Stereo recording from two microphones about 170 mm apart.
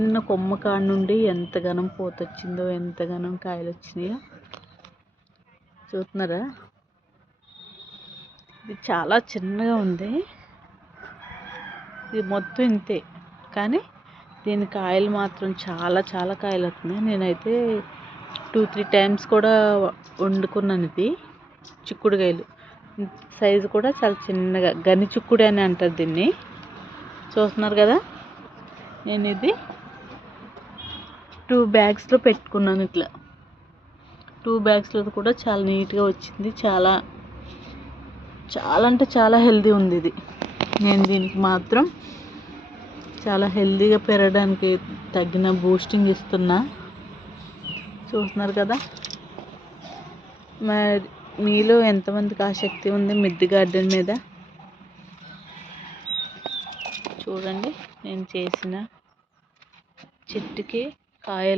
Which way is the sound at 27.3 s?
Centre (ahead or behind).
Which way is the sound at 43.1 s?
15° left (ahead or behind).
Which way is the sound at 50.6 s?
15° left (ahead or behind).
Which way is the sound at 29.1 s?
25° right (ahead or behind).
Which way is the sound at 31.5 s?
20° left (ahead or behind).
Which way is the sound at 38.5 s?
25° left (ahead or behind).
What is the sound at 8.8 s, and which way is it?
Speech, 10° left (ahead or behind).